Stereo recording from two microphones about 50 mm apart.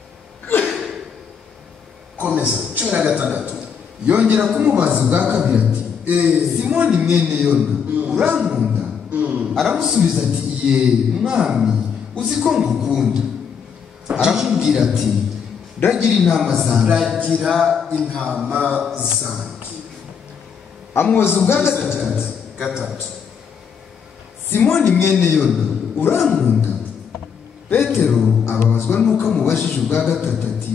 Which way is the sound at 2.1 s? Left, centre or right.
Right.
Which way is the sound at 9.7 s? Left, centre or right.
Centre.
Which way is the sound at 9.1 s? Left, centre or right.
Right.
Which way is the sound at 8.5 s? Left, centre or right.
Right.